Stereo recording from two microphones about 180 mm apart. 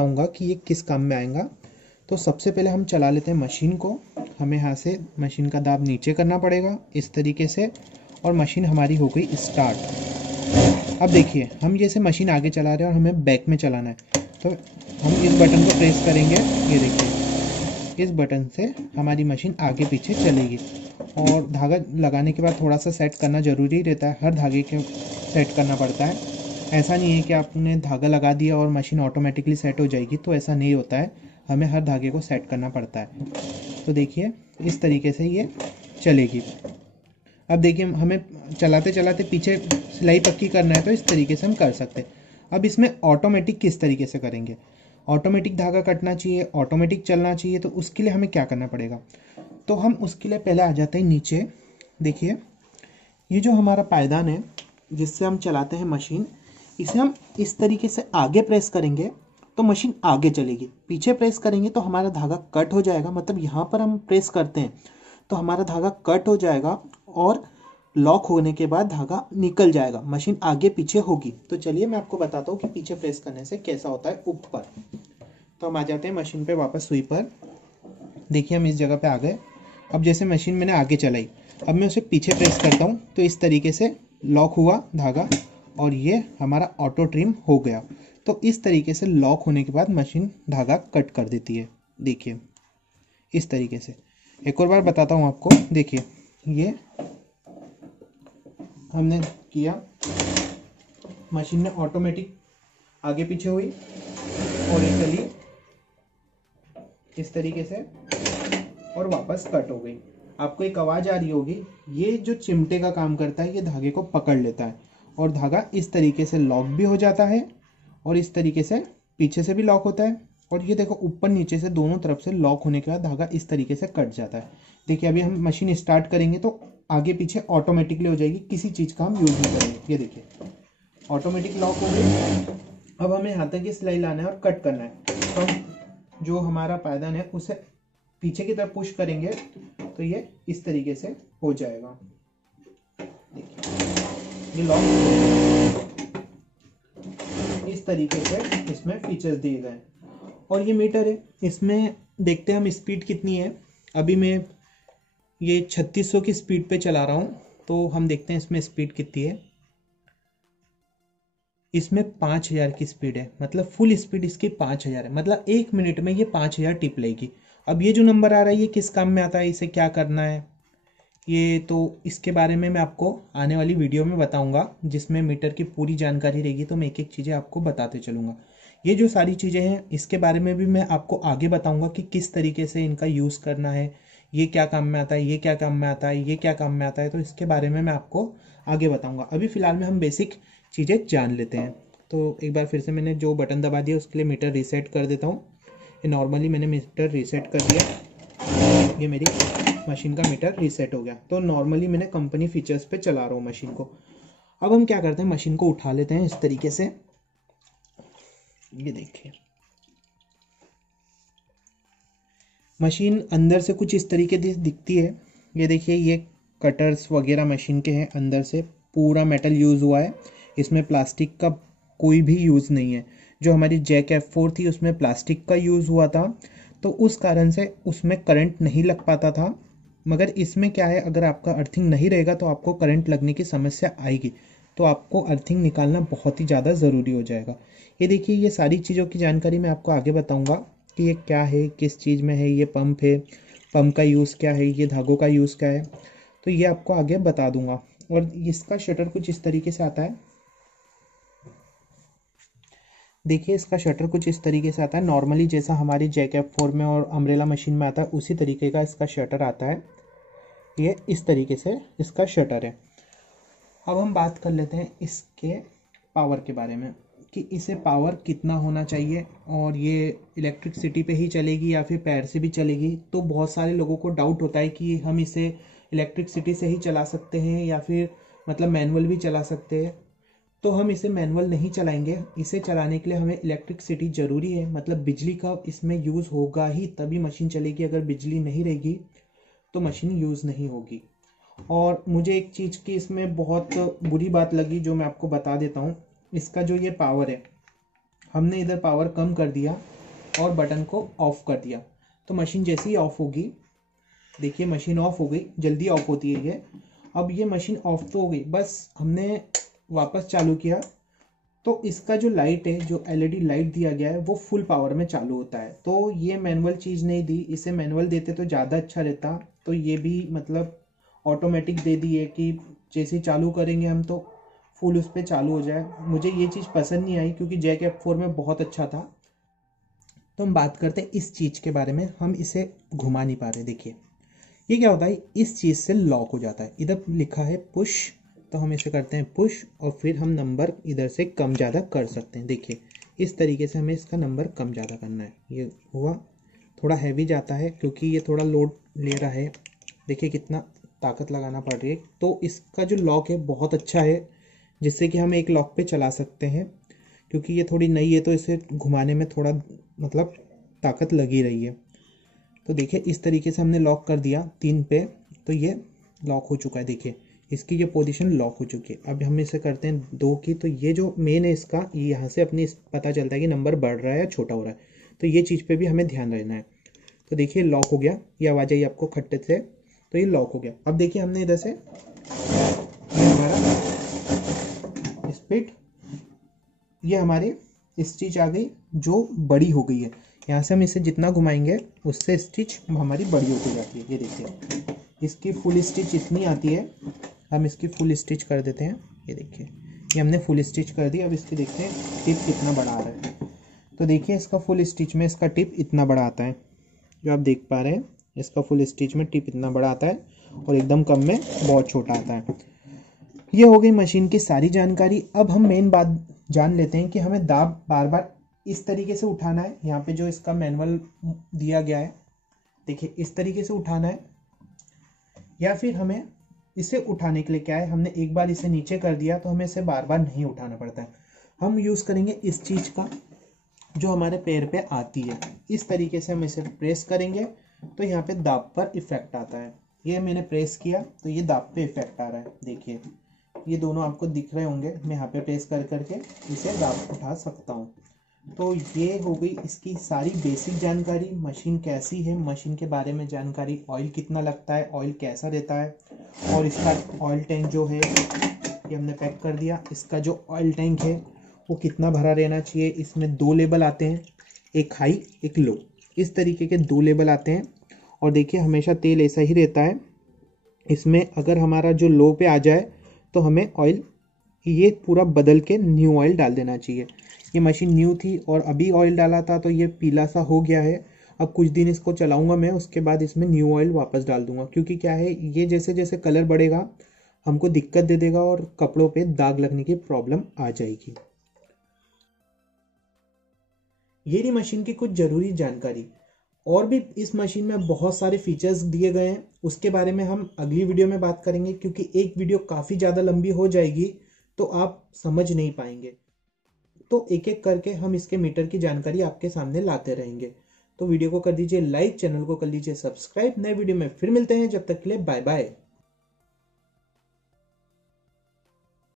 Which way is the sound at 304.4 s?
65° left (ahead or behind).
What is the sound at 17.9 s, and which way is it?
Speech, 65° left (ahead or behind).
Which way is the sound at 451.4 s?
40° left (ahead or behind).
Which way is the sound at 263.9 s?
70° left (ahead or behind).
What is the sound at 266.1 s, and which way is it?
Speech, 60° left (ahead or behind).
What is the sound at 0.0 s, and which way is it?
Speech, 70° left (ahead or behind).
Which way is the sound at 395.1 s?
60° left (ahead or behind).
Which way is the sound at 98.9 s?
55° left (ahead or behind).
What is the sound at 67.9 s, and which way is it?
Speech, 35° left (ahead or behind).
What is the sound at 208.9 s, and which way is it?
Speech, 75° left (ahead or behind).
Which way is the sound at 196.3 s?
70° left (ahead or behind).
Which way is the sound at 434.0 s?
50° left (ahead or behind).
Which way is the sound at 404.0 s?
60° left (ahead or behind).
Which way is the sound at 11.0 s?
60° left (ahead or behind).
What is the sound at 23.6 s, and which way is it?
Speech, 75° left (ahead or behind).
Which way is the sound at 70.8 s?
30° left (ahead or behind).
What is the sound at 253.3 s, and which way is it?
Speech, 55° left (ahead or behind).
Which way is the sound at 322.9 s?
55° left (ahead or behind).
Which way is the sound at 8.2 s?
55° left (ahead or behind).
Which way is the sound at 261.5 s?
30° left (ahead or behind).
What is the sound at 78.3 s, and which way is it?
Speech, 80° left.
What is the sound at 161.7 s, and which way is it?
Speech, 85° left.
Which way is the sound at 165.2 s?
90° left.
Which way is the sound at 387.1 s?
55° left (ahead or behind).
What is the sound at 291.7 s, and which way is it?
Speech, 65° left (ahead or behind).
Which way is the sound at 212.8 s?
65° left (ahead or behind).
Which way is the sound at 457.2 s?
50° left (ahead or behind).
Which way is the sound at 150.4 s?
40° left (ahead or behind).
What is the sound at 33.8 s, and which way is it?
Speech, 90° left.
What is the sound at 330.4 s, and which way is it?
Speech, 65° left (ahead or behind).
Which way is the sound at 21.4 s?
80° left.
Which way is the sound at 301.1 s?
60° left (ahead or behind).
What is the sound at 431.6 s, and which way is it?
Speech, 70° left (ahead or behind).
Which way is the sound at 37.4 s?
90° left.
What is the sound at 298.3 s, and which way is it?
Speech, 60° left (ahead or behind).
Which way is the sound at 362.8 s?
70° left (ahead or behind).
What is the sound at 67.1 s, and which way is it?
Speech, 15° left (ahead or behind).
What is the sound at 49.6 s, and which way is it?
Speech, 90° left.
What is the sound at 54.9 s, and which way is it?
Speech, 40° left (ahead or behind).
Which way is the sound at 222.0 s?
75° left (ahead or behind).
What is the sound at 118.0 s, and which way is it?
Speech, 65° left (ahead or behind).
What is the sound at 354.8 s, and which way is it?
Speech, 70° left (ahead or behind).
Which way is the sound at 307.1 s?
60° left (ahead or behind).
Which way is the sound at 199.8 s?
80° left.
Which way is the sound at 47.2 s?
90° left.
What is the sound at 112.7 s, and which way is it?
Speech, 55° left (ahead or behind).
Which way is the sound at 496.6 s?
55° left (ahead or behind).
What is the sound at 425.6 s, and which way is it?
Speech, 55° left (ahead or behind).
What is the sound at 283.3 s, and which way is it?
Speech, 65° left (ahead or behind).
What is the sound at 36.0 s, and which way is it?
Speech, 70° left (ahead or behind).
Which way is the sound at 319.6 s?
60° left (ahead or behind).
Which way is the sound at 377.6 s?
60° left (ahead or behind).